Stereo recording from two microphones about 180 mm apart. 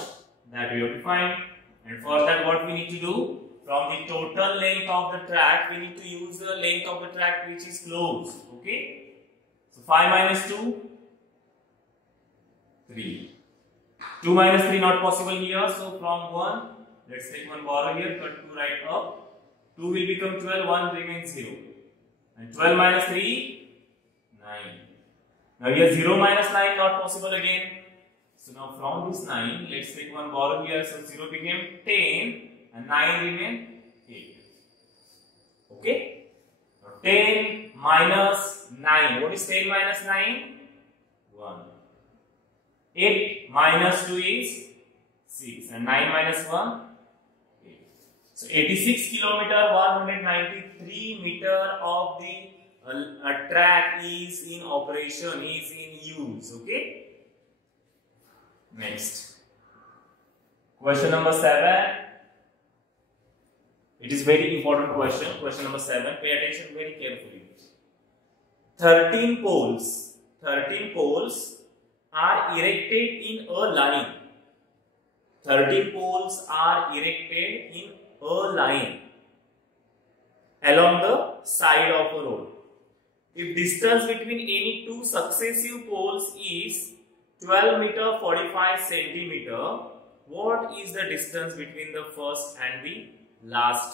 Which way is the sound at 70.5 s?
20° right (ahead or behind).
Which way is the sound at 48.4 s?
25° right (ahead or behind).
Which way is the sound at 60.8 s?
15° right (ahead or behind).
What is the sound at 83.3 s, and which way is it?
A man's voice, 15° right (ahead or behind).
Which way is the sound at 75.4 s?
25° right (ahead or behind).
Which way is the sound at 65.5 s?
25° right (ahead or behind).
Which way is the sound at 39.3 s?
15° right (ahead or behind).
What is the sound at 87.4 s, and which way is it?
A man's voice, 20° right (ahead or behind).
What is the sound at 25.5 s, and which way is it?
A man's voice, 10° right (ahead or behind).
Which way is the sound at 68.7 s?
20° right (ahead or behind).